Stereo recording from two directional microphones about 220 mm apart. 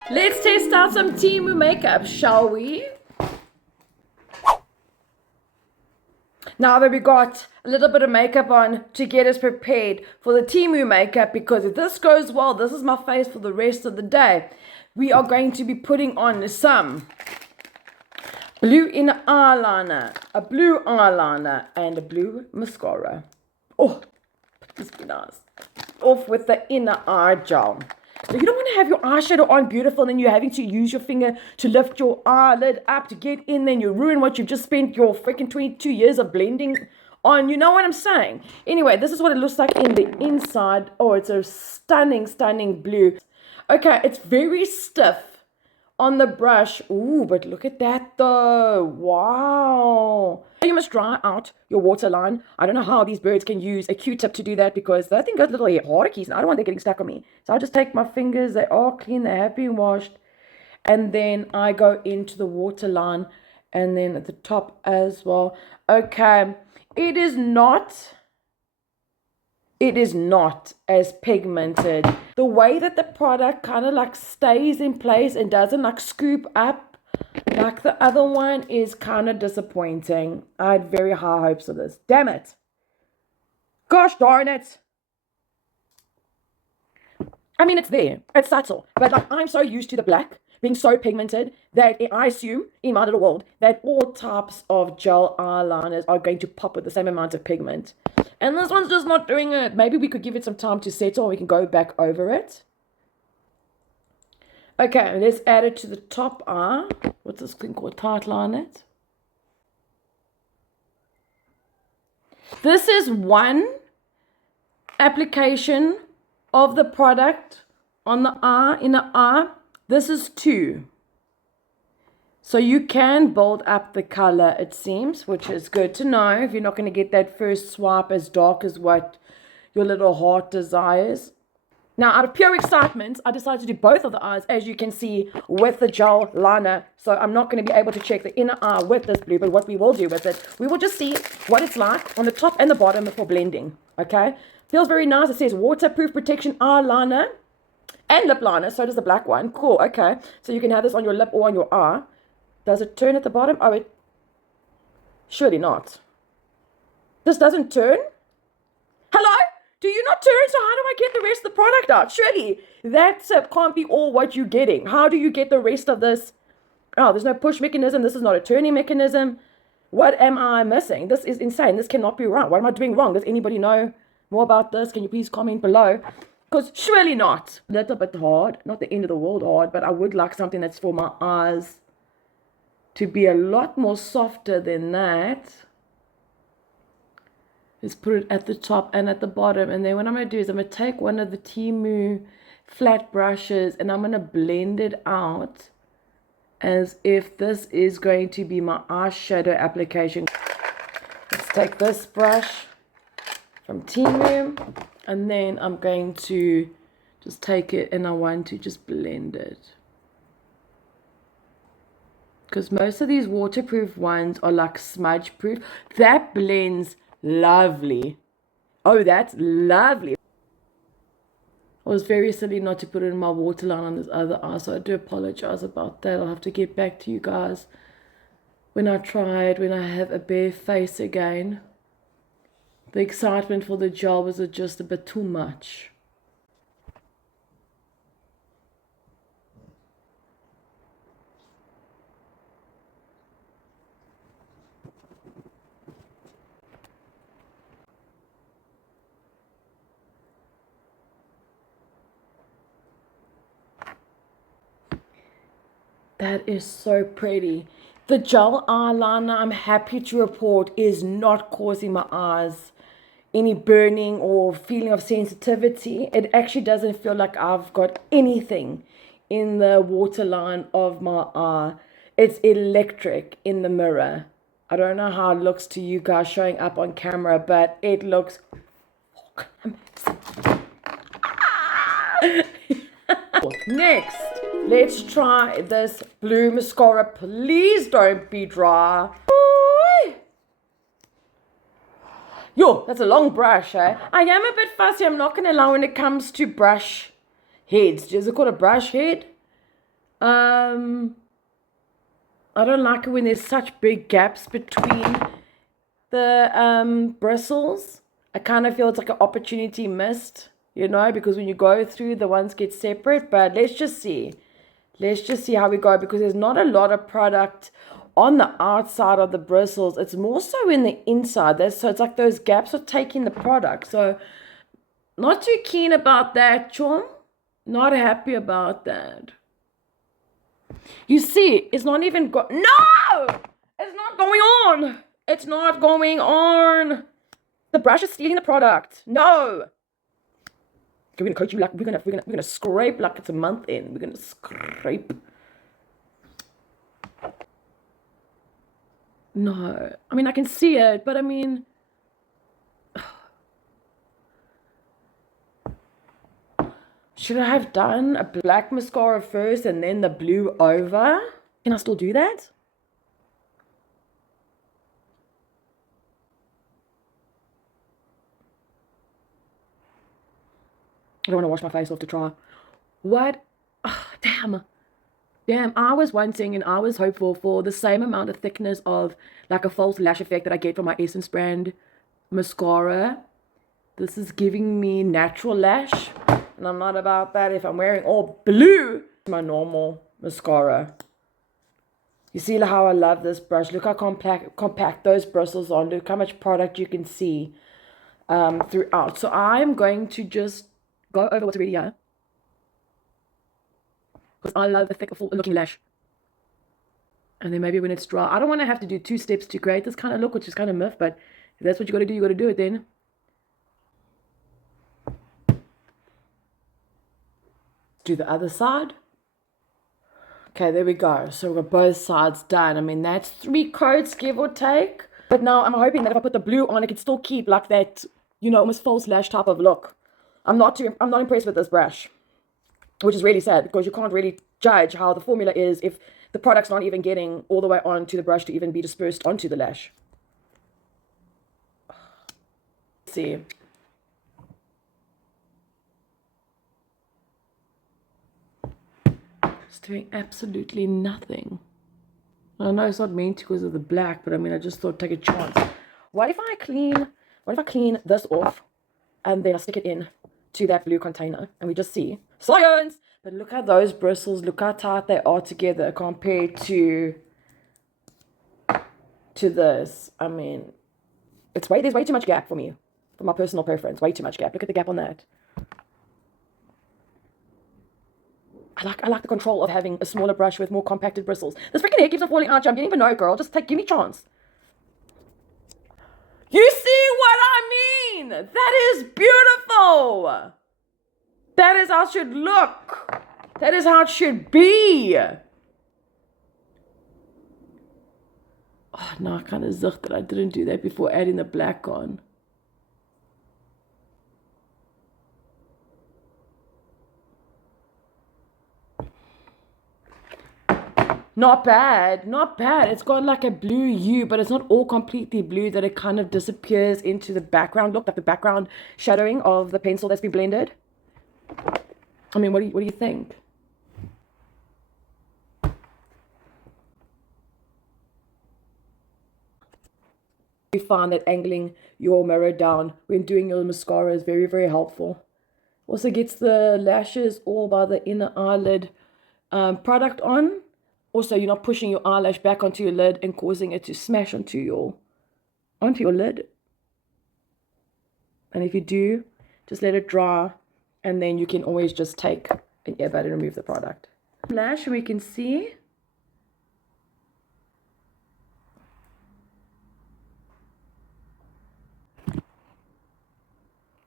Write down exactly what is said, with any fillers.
Let's test out some Temu makeup, shall we? Now that we got a little bit of makeup on to get us prepared for the Temu makeup, because if this goes well, this is my face for the rest of the day. We are going to be putting on some blue inner eyeliner, a blue eyeliner, and a blue mascara. Oh, this be nice. Off with the inner eye gel. So you don't want to have your eyeshadow on beautiful and then you're having to use your finger to lift your eyelid up to get in, then you ruin what you've just spent your freaking twenty-two years of blending on. You know what I'm saying? Anyway, this is what it looks like in the inside. Oh, it's a stunning, stunning blue. Okay, it's very stiff on the brush. Ooh, but look at that though. Wow. You must dry out your waterline. I don't know how these birds can use a Q-tip to do that, because that thing got little harkies and I don't want them getting stuck on me. So I just take my fingers, they are clean, they have been washed, and then I go into the waterline and then at the top as well. Okay, it is not, it is not as pigmented. The way that the product kind of like stays in place and doesn't like scoop up like the other one is kind of disappointing. I had very high hopes of this. Damn it. Gosh darn it. I mean, it's there. It's subtle. But like, I'm so used to the black being so pigmented that I assume in my little world that all types of gel eyeliners are going to pop with the same amount of pigment. And this one's just not doing it. Maybe we could give it some time to settle and we can go back over it. Okay, let's add it to the top eye. What's this thing called? Tightline it. This is one application of the product on the eye, in the eye. This is two. So you can build up the color, it seems, which is good to know if you're not going to get that first swipe as dark as what your little heart desires. Now, out of pure excitement, I decided to do both of the eyes, as you can see, with the gel liner. So I'm not going to be able to check the inner eye with this blue, but what we will do with it, we will just see what it's like on the top and the bottom before blending, okay? Feels very nice. It says waterproof protection eyeliner and lip liner. So does the black one. Cool, okay. So you can have this on your lip or on your eye. Does it turn at the bottom? Oh, it... Surely not. This doesn't turn? Hello? Do you not turn? So how do I get the rest of the product out? Surely that uh, can't be all what you're getting. How do you get the rest of this? Oh, there's no push mechanism. This is not a turning mechanism. What am I missing? This is insane. This cannot be right. What am I doing wrong? Does anybody know more about this? Can you please comment below? Because surely not. A little bit hard. Not the end of the world hard, but I would like something that's for my eyes to be a lot more softer than that. Let's put it at the top and at the bottom. And then what I'm going to do is I'm going to take one of the Temu flat brushes and I'm going to blend it out as if this is going to be my eyeshadow application. Let's take this brush from Temu and then I'm going to just take it and I want to just blend it. Because most of these waterproof ones are like smudge proof. That blends lovely. Oh, that's lovely. I was very silly not to put it in my waterline on this other eye, so I do apologize about that. I'll have to get back to you guys when I try it, when I have a bare face again. The excitement for the gel was just a bit too much. That is so pretty. The gel eyeliner, I'm happy to report, is not causing my eyes any burning or feeling of sensitivity. It actually doesn't feel like I've got anything in the waterline of my eye. It's electric in the mirror. I don't know how it looks to you guys showing up on camera, but it looks amazing. Next, let's try this blue mascara. Please don't be dry. Yo, that's a long brush, eh? I am a bit fussy, I'm not going to lie, when it comes to brush heads. Is it called a brush head? Um, I don't like it when there's such big gaps between the um, bristles. I kind of feel it's like an opportunity missed, you know, because when you go through, the ones get separate. But let's just see. Let's just see how we go, because there's not a lot of product on the outside of the bristles. It's more so in the inside. There's, so it's like those gaps are taking the product. So not too keen about that, chum. Not happy about that. You see, it's not even go- No! It's not going on. It's not going on. The brush is stealing the product. No. We're gonna coach you like we're gonna we're gonna we're gonna scrape like it's a month in. We're gonna scrape. No, I mean I can see it, but I mean, should I have done a black mascara first and then the blue over? Can I still do that? I don't want to wash my face off to try. What? Oh, damn. Damn, I was wanting and I was hopeful for the same amount of thickness of like a false lash effect that I get from my Essence brand mascara. This is giving me natural lash. And I'm not about that if I'm wearing all blue. My normal mascara. You see how I love this brush. Look how compact, compact those bristles are. Look how much product you can see um, throughout. So I'm going to just go over what's already here. Because I love the thick, full looking lash. And then maybe when it's dry. I don't want to have to do two steps to create this kind of look, which is kind of myth. But if that's what you got to do, you got to do it then. Do the other side. Okay, there we go. So we've got both sides done. I mean, that's three coats, give or take. But now I'm hoping that if I put the blue on, it can still keep like that, you know, almost false lash type of look. I'm not too, I'm not impressed with this brush, which is really sad because you can't really judge how the formula is if the product's not even getting all the way onto the brush to even be dispersed onto the lash. Let's see. It's doing absolutely nothing. I know it's not meant to because of the black, but I mean, I just thought take a chance. What if I clean, what if I clean this off and then I stick it in to that blue container and we just see science? But look at those bristles, look how tight they are together compared to to this. I mean, it's way there's way too much gap for me, for my personal preference. Way too much gap. Look at the gap on that. I like I like the control of having a smaller brush with more compacted bristles. This freaking hair keeps on falling out. You don't even know, girl. Just take give me a chance. You see what I mean? That is beautiful. That is how it should look. That is how it should be. Oh, no, I kind of zucht that I didn't do that before adding the black on. Not bad, not bad. It's got like a blue hue, but it's not all completely blue that it kind of disappears into the background look, like the background shadowing of the pencil that's been blended. I mean, what do you, what do you think? We found that angling your mirror down when doing your mascara is very, very helpful. Also gets the lashes all by the inner eyelid um, product on. Also, you're not pushing your eyelash back onto your lid and causing it to smash onto your, onto your lid. And if you do, just let it dry. And then you can always just take an earbud and remove the product. Lash, we can see.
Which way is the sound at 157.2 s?
25° left (ahead or behind).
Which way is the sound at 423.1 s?
25° left (ahead or behind).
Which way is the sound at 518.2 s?
25° left (ahead or behind).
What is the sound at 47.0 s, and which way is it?
Speech, 25° left (ahead or behind).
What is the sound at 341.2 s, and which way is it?
A woman's voice, 25° left (ahead or behind).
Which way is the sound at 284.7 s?
30° left (ahead or behind).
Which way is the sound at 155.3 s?
25° left (ahead or behind).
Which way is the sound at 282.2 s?
20° left (ahead or behind).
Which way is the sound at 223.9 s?
25° left (ahead or behind).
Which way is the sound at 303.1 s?
25° left (ahead or behind).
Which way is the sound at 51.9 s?
20° left (ahead or behind).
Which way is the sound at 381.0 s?
50° left (ahead or behind).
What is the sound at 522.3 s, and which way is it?
Speech, 25° left (ahead or behind).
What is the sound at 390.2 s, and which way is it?
Speech, 25° left (ahead or behind).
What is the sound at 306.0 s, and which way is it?
Speech, 25° left (ahead or behind).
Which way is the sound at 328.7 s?
25° left (ahead or behind).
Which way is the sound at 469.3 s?
25° left (ahead or behind).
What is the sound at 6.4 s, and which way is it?
A woman's voice, 25° left (ahead or behind).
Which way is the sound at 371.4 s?
25° left (ahead or behind).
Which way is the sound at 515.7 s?
25° left (ahead or behind).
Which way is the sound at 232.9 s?
60° left (ahead or behind).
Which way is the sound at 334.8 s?
25° left (ahead or behind).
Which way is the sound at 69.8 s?
20° left (ahead or behind).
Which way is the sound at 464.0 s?
5° left (ahead or behind).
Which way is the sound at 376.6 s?
25° left (ahead or behind).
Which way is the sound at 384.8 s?
25° left (ahead or behind).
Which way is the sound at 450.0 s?
25° left (ahead or behind).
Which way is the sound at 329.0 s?
25° left (ahead or behind).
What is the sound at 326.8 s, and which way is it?
Speech, 15° left (ahead or behind).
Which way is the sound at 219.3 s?
25° left (ahead or behind).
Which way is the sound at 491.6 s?
25° left (ahead or behind).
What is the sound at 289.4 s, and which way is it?
Humming, 25° left (ahead or behind).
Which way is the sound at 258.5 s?
25° left (ahead or behind).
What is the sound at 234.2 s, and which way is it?
Speech, 25° left (ahead or behind).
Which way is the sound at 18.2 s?
25° left (ahead or behind).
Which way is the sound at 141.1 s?
25° left (ahead or behind).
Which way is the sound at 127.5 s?
25° left (ahead or behind).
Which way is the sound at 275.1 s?
25° left (ahead or behind).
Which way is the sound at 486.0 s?
30° left (ahead or behind).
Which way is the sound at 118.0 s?
25° left (ahead or behind).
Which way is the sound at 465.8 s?
25° left (ahead or behind).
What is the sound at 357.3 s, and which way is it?
Speech, 25° left (ahead or behind).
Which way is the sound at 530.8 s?
25° left (ahead or behind).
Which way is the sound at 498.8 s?
20° left (ahead or behind).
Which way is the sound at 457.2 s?
25° left (ahead or behind).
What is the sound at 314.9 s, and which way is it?
Speech, 30° left (ahead or behind).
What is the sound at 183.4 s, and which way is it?
Speech, 20° left (ahead or behind).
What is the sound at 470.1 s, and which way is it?
Speech, 30° left (ahead or behind).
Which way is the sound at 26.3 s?
25° left (ahead or behind).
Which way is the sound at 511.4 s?
25° left (ahead or behind).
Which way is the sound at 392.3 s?
25° left (ahead or behind).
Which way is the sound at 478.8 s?
20° left (ahead or behind).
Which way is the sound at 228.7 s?
25° left (ahead or behind).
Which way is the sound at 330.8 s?
25° left (ahead or behind).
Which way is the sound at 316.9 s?
25° left (ahead or behind).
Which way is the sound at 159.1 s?
25° left (ahead or behind).